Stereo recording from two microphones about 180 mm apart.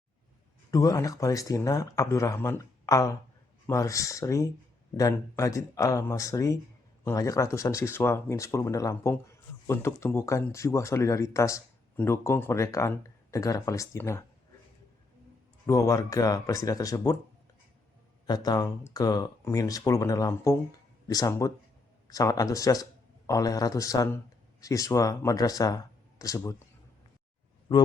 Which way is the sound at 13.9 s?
15° left (ahead or behind).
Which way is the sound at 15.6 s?
15° left (ahead or behind).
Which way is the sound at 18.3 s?
20° left (ahead or behind).